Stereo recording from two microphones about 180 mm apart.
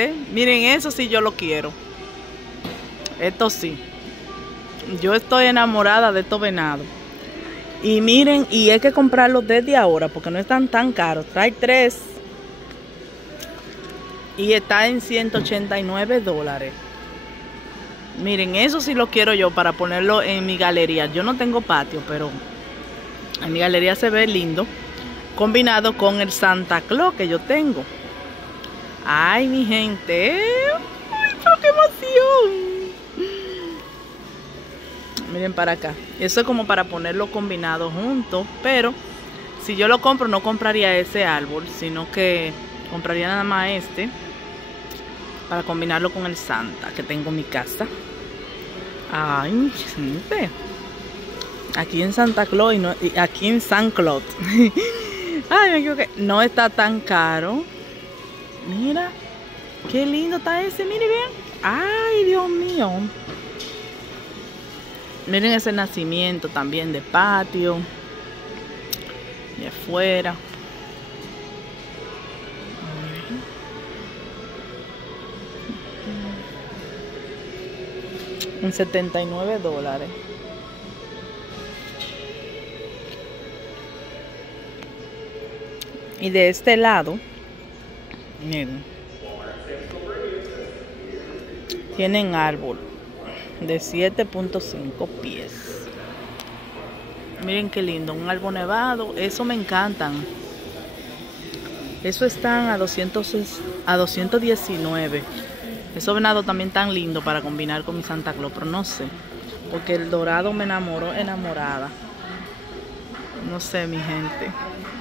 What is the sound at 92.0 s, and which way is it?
Speech, 10° right (ahead or behind).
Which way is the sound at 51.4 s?
20° right (ahead or behind).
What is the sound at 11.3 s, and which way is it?
Speech, 15° right (ahead or behind).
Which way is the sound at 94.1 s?
Centre (ahead or behind).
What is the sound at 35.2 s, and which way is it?
Speech, 20° right (ahead or behind).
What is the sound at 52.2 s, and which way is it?
Speech, 15° right (ahead or behind).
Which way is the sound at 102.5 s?
10° right (ahead or behind).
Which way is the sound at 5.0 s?
10° right (ahead or behind).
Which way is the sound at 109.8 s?
25° right (ahead or behind).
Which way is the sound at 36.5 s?
5° right (ahead or behind).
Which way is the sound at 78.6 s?
15° right (ahead or behind).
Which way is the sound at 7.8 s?
10° right (ahead or behind).